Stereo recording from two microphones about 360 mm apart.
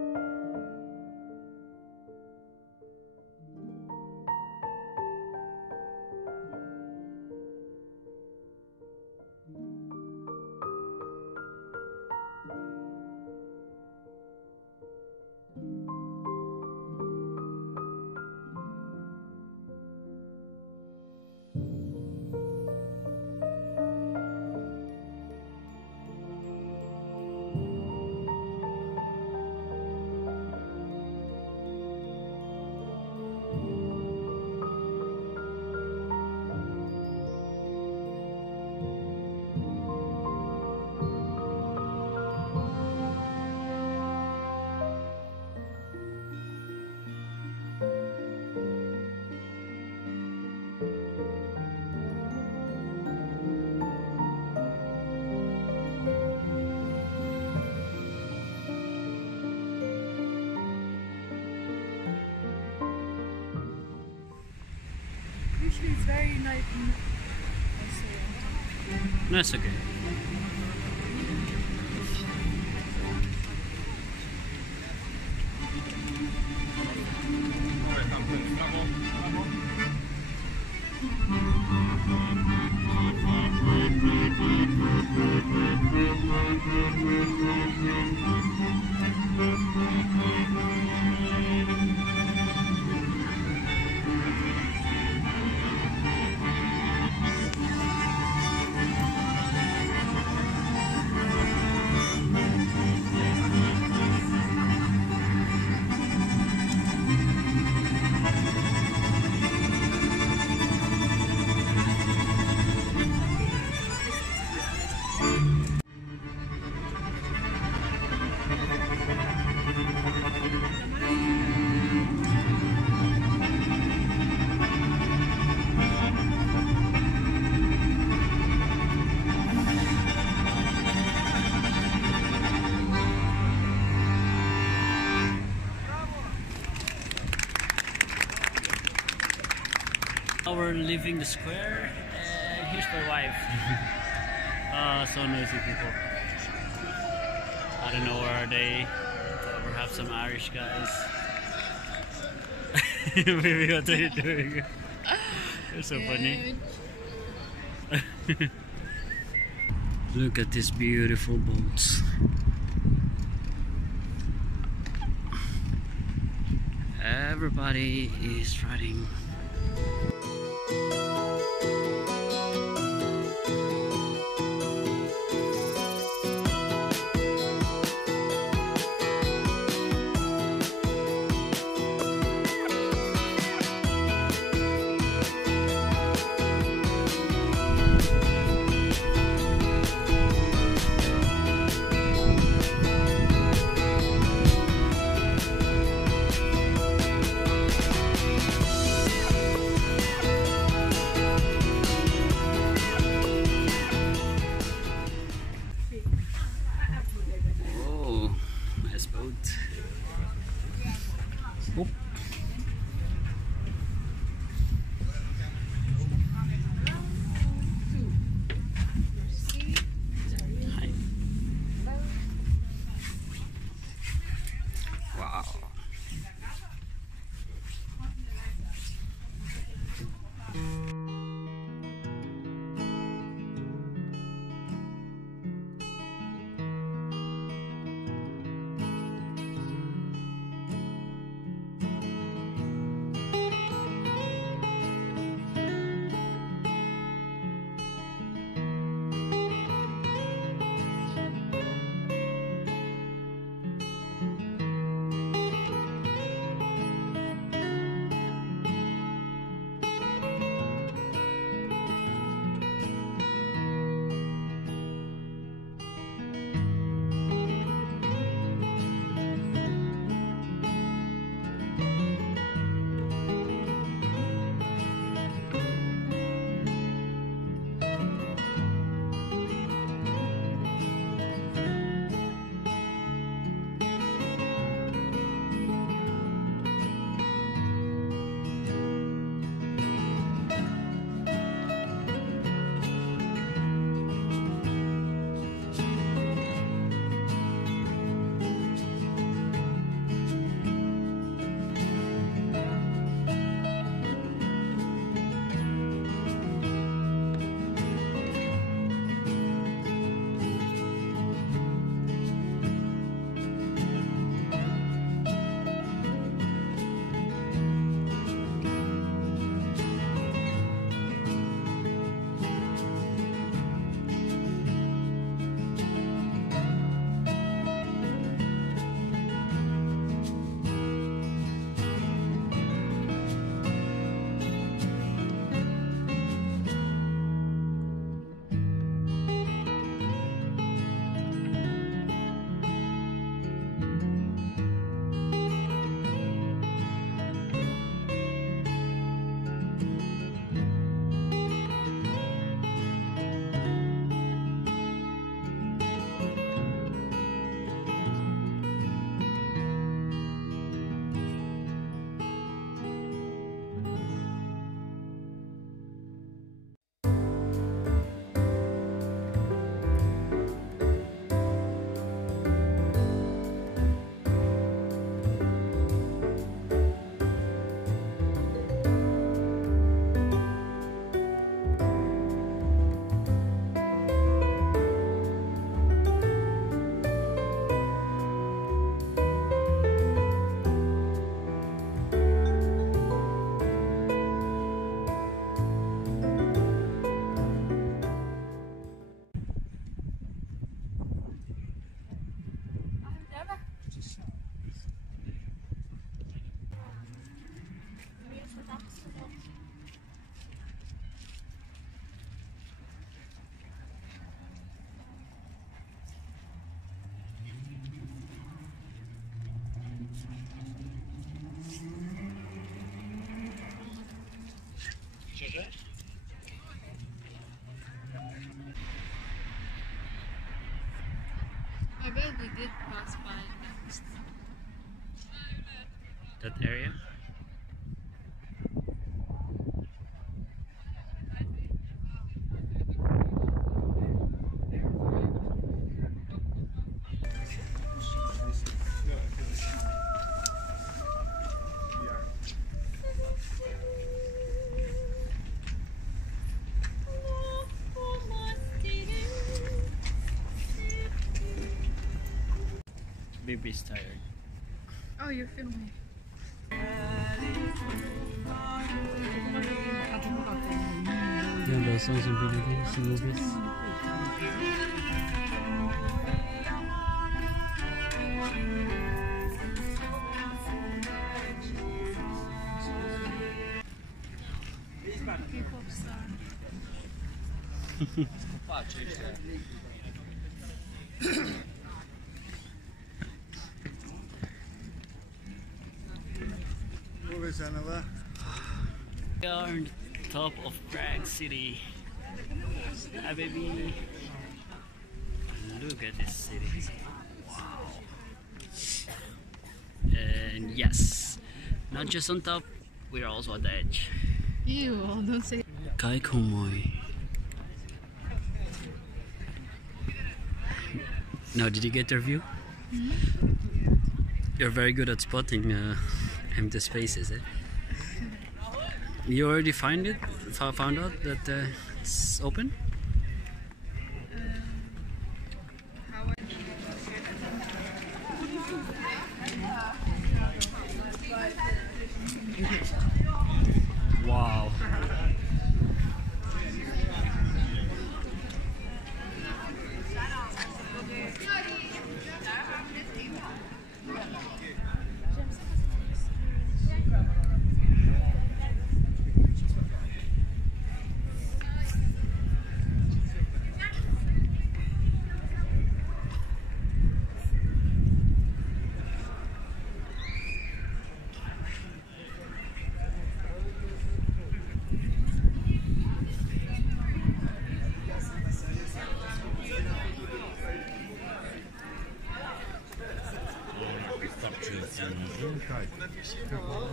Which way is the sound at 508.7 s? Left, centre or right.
Right.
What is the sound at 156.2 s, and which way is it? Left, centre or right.
A man's voice, centre.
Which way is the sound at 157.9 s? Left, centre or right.
Centre.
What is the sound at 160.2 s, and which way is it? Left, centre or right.
Speech, centre.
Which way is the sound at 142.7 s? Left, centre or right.
Centre.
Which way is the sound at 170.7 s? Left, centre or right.
Centre.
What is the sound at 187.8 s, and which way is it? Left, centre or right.
Music, centre.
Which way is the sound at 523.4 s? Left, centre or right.
Left.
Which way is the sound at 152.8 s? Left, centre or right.
Centre.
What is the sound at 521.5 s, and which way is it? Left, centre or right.
Speech, centre.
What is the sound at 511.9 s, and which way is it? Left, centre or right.
Speech, centre.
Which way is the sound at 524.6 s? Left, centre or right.
Centre.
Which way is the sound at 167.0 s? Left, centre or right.
Centre.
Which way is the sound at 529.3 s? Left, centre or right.
Centre.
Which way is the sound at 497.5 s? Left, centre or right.
Centre.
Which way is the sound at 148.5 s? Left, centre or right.
Centre.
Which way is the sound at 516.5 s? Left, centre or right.
Centre.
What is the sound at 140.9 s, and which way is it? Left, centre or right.
Speech, centre.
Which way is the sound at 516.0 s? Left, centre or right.
Centre.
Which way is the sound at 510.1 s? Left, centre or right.
Centre.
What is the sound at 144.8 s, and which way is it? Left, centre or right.
Speech, centre.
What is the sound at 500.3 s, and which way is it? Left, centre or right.
Speech, centre.